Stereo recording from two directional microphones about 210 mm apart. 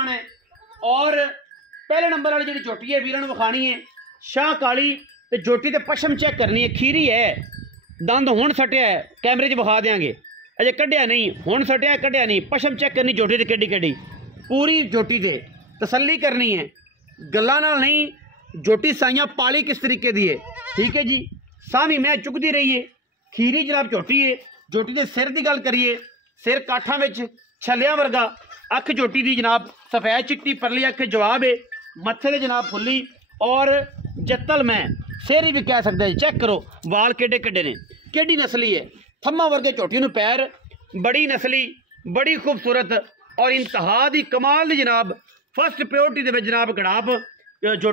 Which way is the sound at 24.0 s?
15° right (ahead or behind).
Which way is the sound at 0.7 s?
30° right (ahead or behind).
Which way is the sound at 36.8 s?
40° right (ahead or behind).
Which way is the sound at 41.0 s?
35° right (ahead or behind).